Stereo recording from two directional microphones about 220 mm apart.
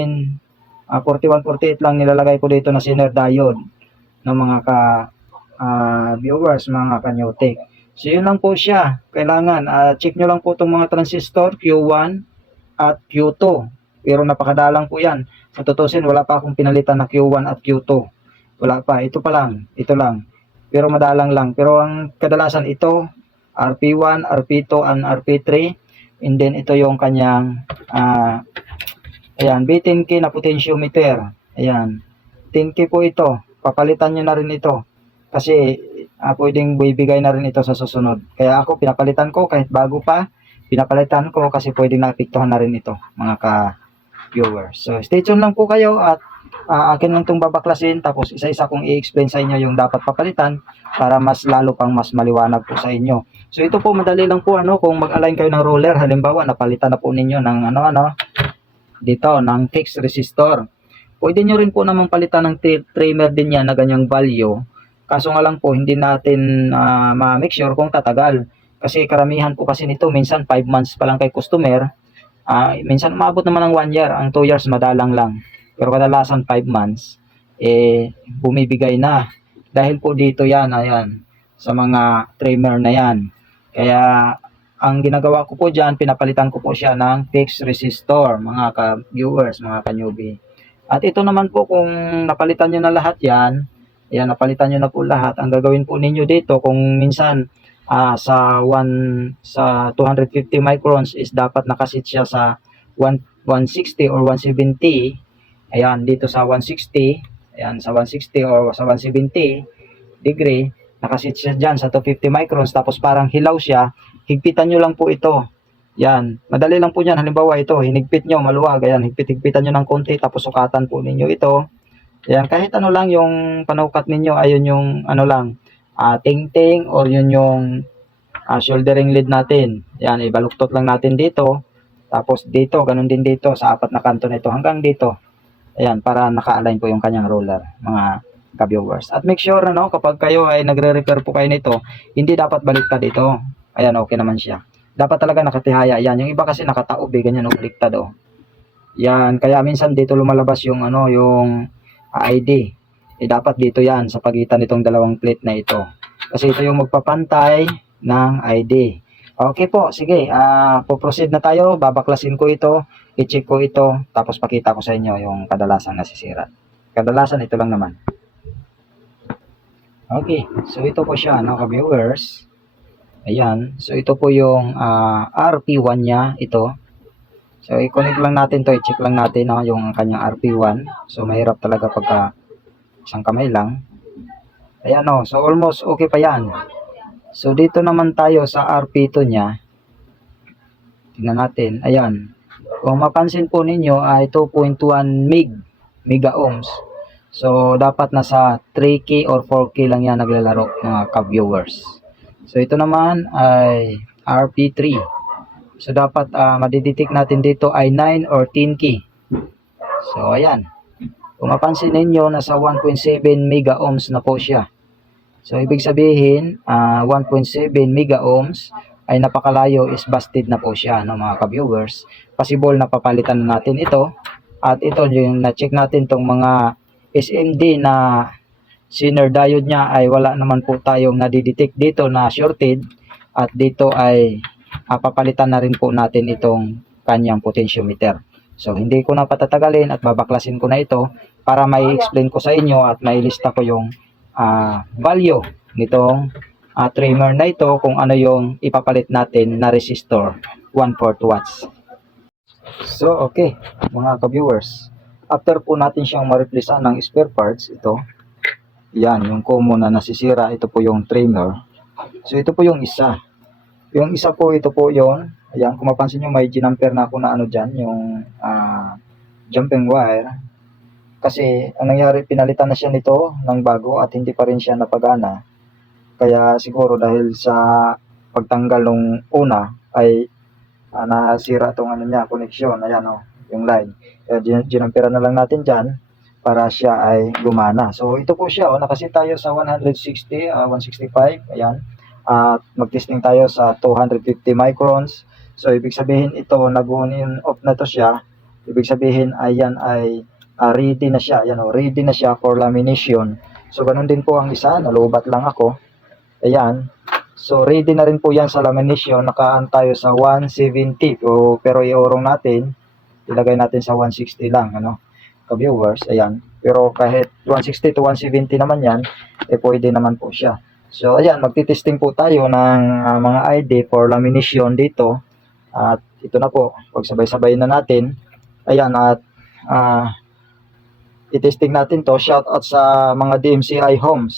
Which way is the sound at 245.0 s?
Centre (ahead or behind).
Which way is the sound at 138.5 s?
5° right (ahead or behind).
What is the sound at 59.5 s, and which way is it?
Speech, 10° right (ahead or behind).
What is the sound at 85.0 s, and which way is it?
Speech, 20° right (ahead or behind).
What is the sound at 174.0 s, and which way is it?
Speech, centre (ahead or behind).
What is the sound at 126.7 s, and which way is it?
A man's voice, centre (ahead or behind).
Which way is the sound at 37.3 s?
20° right (ahead or behind).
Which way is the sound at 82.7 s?
20° right (ahead or behind).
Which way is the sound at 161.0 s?
15° right (ahead or behind).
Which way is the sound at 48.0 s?
5° right (ahead or behind).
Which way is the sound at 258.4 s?
Centre (ahead or behind).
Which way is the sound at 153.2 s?
10° right (ahead or behind).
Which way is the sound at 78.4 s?
Centre (ahead or behind).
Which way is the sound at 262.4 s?
Centre (ahead or behind).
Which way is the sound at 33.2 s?
Centre (ahead or behind).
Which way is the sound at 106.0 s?
15° right (ahead or behind).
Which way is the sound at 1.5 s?
15° right (ahead or behind).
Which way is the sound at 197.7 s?
Centre (ahead or behind).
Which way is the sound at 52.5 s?
15° right (ahead or behind).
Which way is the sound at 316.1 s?
15° right (ahead or behind).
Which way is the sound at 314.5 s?
Centre (ahead or behind).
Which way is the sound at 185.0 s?
Centre (ahead or behind).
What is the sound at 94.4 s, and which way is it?
Speech, centre (ahead or behind).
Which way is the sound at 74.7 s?
15° right (ahead or behind).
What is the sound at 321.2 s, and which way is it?
Speech, centre (ahead or behind).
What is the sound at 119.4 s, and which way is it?
A man's voice, centre (ahead or behind).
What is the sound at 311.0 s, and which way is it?
Speech, centre (ahead or behind).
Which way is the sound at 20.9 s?
15° right (ahead or behind).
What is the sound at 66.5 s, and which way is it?
Mantra, 20° right (ahead or behind).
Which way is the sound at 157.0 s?
15° right (ahead or behind).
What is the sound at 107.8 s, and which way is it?
Speech, 10° right (ahead or behind).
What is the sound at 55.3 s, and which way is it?
Speech, 15° right (ahead or behind).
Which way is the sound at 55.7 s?
Centre (ahead or behind).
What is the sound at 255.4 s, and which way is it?
Speech, 15° right (ahead or behind).